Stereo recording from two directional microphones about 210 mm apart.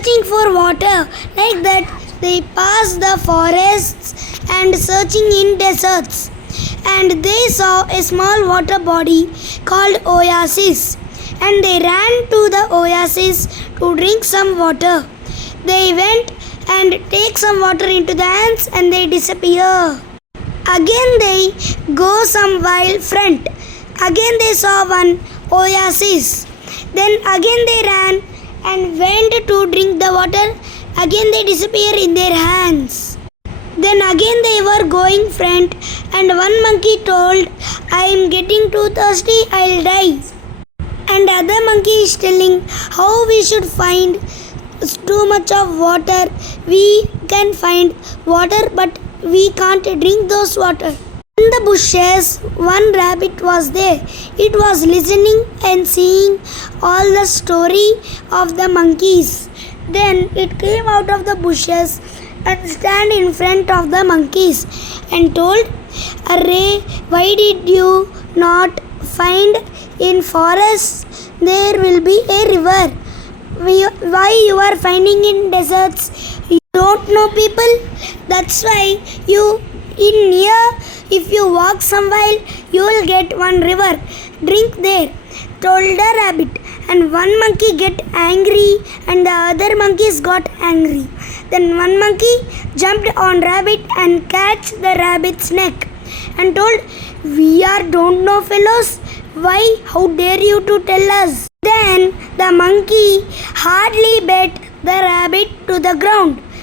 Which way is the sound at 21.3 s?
15° left (ahead or behind).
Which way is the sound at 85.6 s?
20° left (ahead or behind).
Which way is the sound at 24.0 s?
15° left (ahead or behind).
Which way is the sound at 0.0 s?
20° left (ahead or behind).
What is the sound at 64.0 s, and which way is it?
A child's voice, 20° left (ahead or behind).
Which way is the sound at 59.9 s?
20° left (ahead or behind).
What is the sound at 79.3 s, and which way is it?
A child's voice, 20° left (ahead or behind).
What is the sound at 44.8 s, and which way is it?
Child singing, 25° left (ahead or behind).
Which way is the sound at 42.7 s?
30° left (ahead or behind).